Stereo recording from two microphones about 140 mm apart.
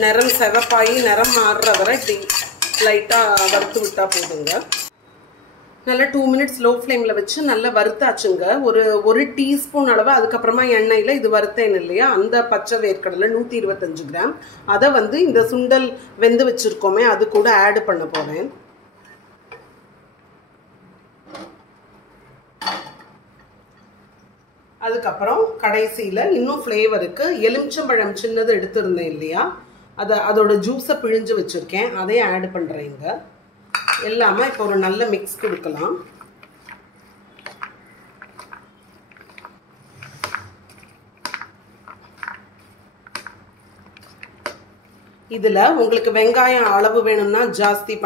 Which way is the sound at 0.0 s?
85° left.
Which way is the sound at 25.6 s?
50° left (ahead or behind).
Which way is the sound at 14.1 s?
65° left (ahead or behind).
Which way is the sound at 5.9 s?
60° left (ahead or behind).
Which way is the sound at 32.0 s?
45° left (ahead or behind).